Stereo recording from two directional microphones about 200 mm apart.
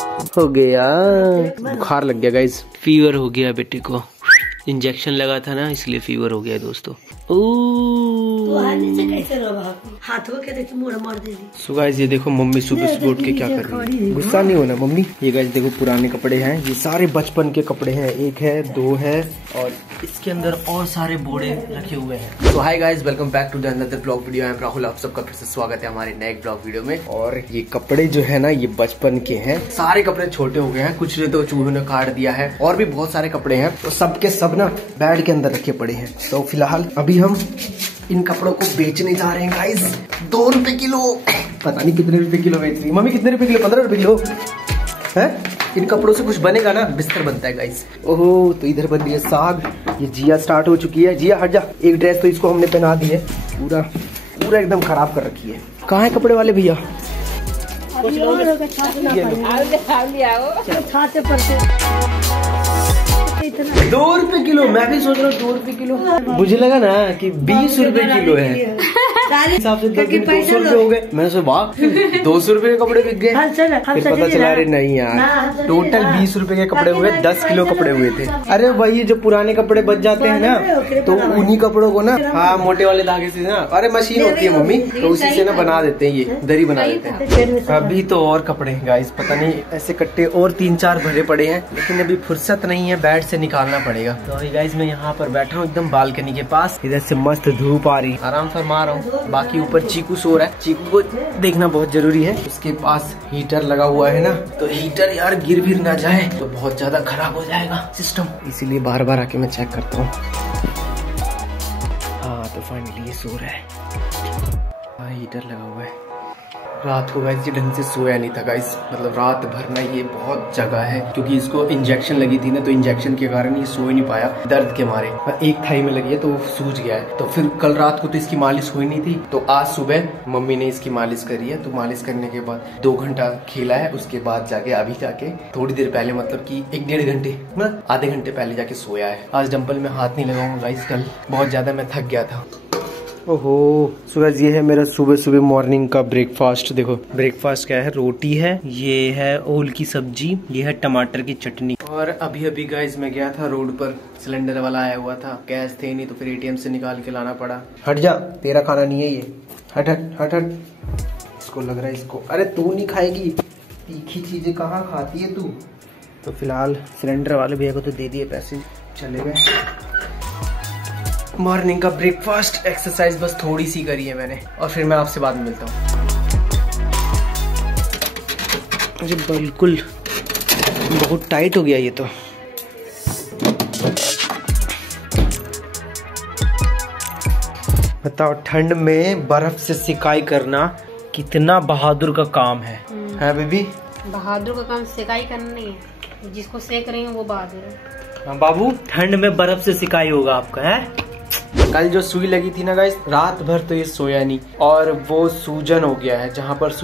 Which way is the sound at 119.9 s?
Centre (ahead or behind).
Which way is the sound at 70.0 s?
45° left (ahead or behind).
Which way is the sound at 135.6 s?
Centre (ahead or behind).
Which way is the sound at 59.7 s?
30° left (ahead or behind).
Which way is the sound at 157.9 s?
10° left (ahead or behind).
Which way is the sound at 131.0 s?
Centre (ahead or behind).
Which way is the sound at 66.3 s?
5° right (ahead or behind).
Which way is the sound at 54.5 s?
10° right (ahead or behind).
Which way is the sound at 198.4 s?
10° left (ahead or behind).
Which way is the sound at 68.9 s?
20° left (ahead or behind).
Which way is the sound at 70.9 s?
5° left (ahead or behind).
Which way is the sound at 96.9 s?
15° left (ahead or behind).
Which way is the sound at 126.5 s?
Centre (ahead or behind).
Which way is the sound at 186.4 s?
Centre (ahead or behind).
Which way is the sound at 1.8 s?
Centre (ahead or behind).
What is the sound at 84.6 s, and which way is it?
Speech, centre (ahead or behind).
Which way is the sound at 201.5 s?
Centre (ahead or behind).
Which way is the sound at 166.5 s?
5° left (ahead or behind).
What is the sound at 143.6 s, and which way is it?
Speech, 10° left (ahead or behind).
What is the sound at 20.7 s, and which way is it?
Speech, centre (ahead or behind).